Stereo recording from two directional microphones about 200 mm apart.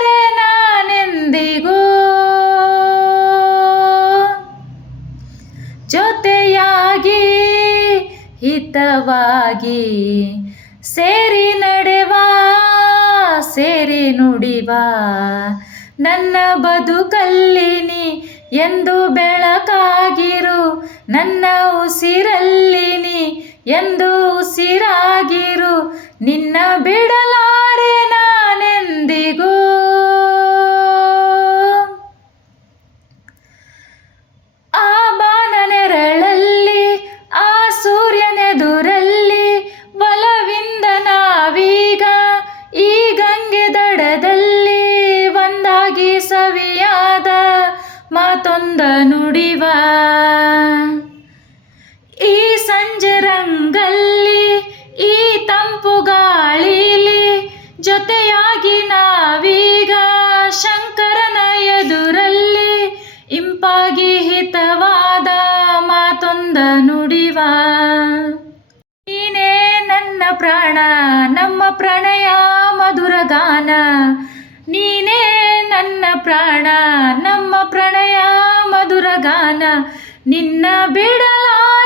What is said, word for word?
ನಾನೆಂದಿಗೂ ಜೊತೆಯಾಗಿ ಹಿತವಾಗಿ ಸೇರಿ ನಡೆವ ಸೇರಿ ನುಡಿವ ನನ್ನ ಬದುಕಲ್ಲಿ ನೀ ಎಂದು ಬೆಳಕಾಗಿರು ನನ್ನ ಉಸಿರಲ್ಲಿ ನೀ ಎಂದು ಉಸಿರಾಗಿರು ನಿನ್ನ ಬಿಡಲಾರೆ ನಾನೆಂದಿಗೂ ಆ ಬಾನ ನೆರಳಲ್ಲಿ ಆ ಸೂರ್ಯನೆದುರಲ್ಲಿ ಬಲವಿಂದ ನಾವೀಗ ಈ ಗಂಗೆ ದಡದಲ್ಲಿ ಒಂದಾಗಿ ಸವಿಯಾದ ಮಾತೊಂದ ನುಡಿವ ಈ ಸಂಜೆ ರಂಗಲ್ಲಿ ಈ ತಂಪು ಗಾಳಿಲಿ ಜೊತೆಯಾಗಿ ನಾವೀಗ ಶಂಕರನ ಎದುರಲ್ಲಿ ಇಂಪಾಗಿ ಹಿತವಾದ ಮಾತೊಂದ ನುಡಿವ ನೀನೇ ನನ್ನ ಪ್ರಾಣ ನಮ್ಮ ಪ್ರಣಯ ಮಧುರ ಗಾನ ನೀನೇ ನನ್ನ ಪ್ರಾಣ ನಮ್ಮ ಪ್ರಣಯ ಮಧುರ ಗಾನ ನಿನ್ನ ಬಿಡಲ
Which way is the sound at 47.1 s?
5° left (ahead or behind).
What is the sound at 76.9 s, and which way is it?
Child singing, 20° left (ahead or behind).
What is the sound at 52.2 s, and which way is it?
Female singing, 20° left (ahead or behind).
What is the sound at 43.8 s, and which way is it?
Singing, 10° left (ahead or behind).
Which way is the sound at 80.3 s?
20° left (ahead or behind).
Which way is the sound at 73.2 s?
20° left (ahead or behind).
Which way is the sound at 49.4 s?
25° left (ahead or behind).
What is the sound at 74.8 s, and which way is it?
Female singing, 20° left (ahead or behind).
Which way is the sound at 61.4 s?
20° left (ahead or behind).